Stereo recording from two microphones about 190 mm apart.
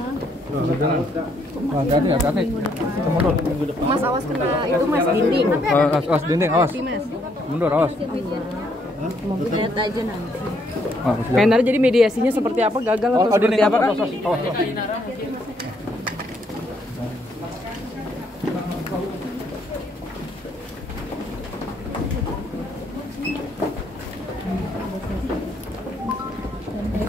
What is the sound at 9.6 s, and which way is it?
Speech, 25° right (ahead or behind).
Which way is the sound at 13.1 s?
20° right (ahead or behind).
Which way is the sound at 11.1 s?
Centre (ahead or behind).